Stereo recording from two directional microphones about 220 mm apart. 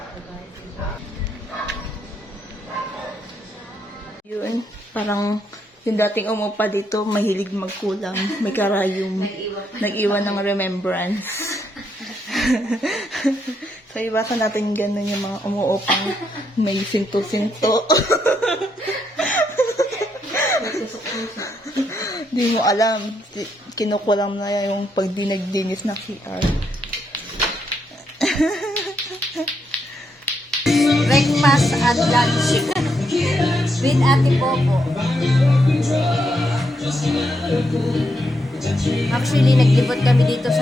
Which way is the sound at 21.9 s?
15° left (ahead or behind).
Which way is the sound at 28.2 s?
Centre (ahead or behind).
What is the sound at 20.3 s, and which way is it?
Chuckle, 15° left (ahead or behind).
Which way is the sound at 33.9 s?
Centre (ahead or behind).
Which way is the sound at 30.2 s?
Centre (ahead or behind).